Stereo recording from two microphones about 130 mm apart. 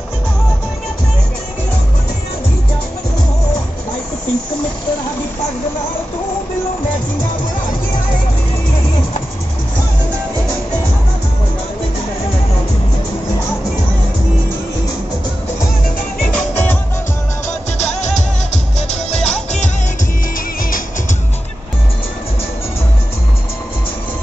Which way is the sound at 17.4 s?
60° left (ahead or behind).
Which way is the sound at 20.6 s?
90° left.